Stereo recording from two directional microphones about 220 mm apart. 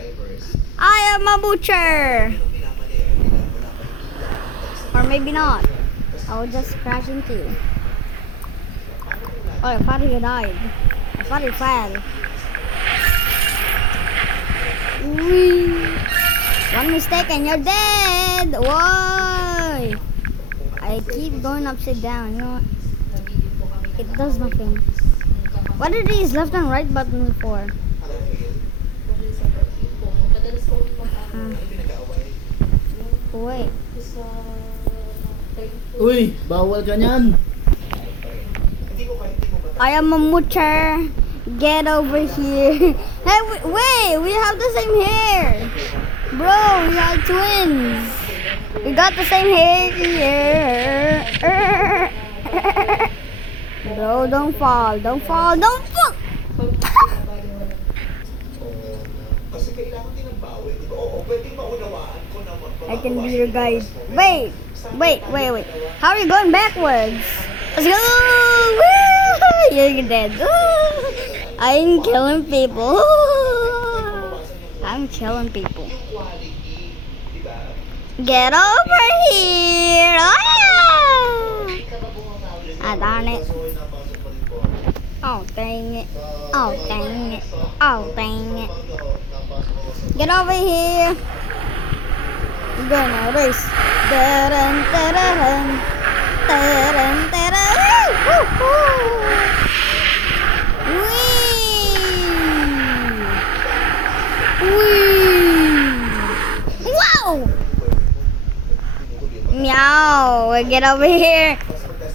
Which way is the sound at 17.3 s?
10° left (ahead or behind).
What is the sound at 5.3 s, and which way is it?
Child singing, 15° left (ahead or behind).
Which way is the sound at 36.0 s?
60° left (ahead or behind).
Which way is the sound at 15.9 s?
25° right (ahead or behind).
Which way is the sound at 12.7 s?
25° right (ahead or behind).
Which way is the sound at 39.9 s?
5° left (ahead or behind).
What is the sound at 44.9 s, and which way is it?
Babbling, 5° left (ahead or behind).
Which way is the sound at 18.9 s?
5° left (ahead or behind).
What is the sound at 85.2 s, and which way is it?
Speech, 10° left (ahead or behind).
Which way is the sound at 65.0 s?
10° left (ahead or behind).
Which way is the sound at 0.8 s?
Centre (ahead or behind).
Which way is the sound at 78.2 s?
10° left (ahead or behind).